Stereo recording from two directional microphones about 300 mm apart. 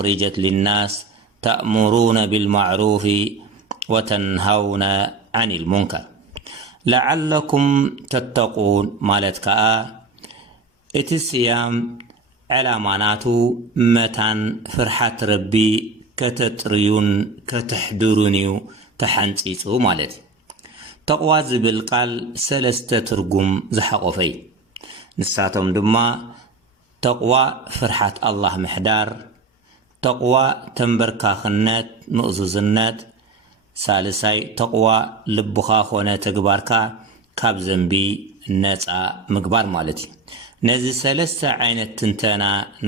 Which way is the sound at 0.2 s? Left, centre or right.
Centre.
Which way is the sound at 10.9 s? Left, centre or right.
Centre.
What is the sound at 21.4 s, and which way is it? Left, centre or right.
A man's voice, centre.